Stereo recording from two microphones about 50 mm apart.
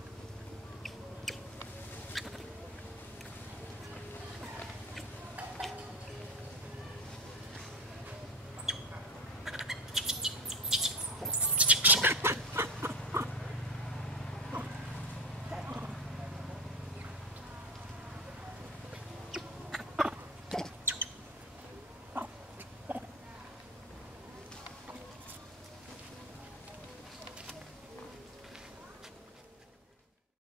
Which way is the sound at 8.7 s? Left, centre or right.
Centre.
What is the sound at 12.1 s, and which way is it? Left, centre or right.
Dog, right.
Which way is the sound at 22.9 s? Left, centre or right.
Right.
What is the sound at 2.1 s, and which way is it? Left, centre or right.
Fowl, centre.